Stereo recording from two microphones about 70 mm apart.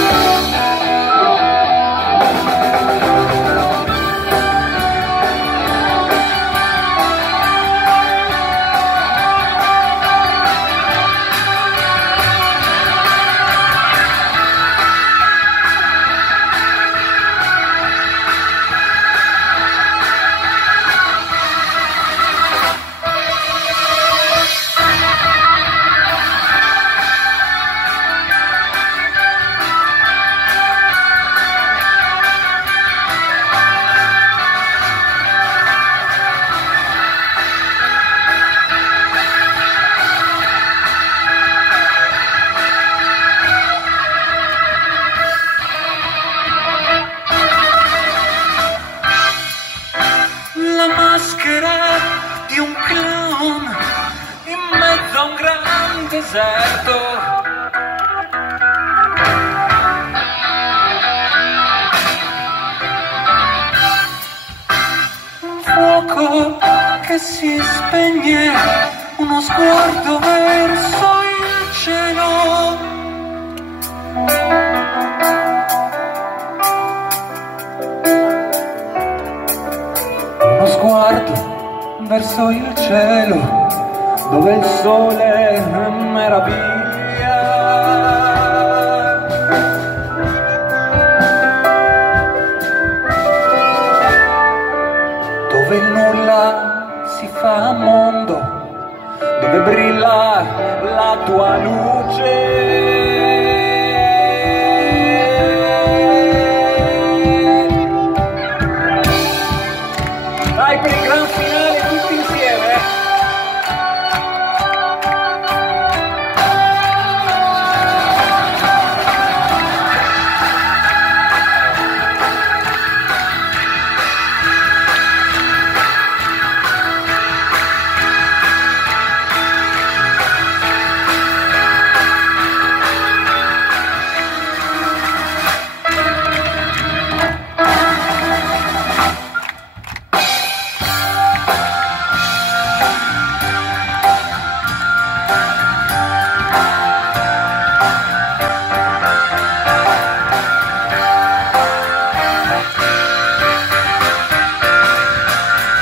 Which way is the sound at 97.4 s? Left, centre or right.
Left.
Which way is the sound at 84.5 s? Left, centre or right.
Left.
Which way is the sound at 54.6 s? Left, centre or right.
Left.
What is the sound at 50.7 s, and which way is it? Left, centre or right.
Music, left.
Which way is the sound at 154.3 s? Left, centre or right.
Left.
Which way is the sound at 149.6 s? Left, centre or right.
Centre.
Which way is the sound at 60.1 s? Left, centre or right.
Left.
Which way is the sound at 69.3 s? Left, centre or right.
Left.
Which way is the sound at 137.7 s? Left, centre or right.
Centre.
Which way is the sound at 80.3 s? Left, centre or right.
Left.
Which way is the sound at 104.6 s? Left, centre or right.
Left.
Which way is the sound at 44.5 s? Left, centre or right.
Left.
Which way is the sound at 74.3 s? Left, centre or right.
Left.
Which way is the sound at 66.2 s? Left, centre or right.
Left.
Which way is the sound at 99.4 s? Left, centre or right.
Left.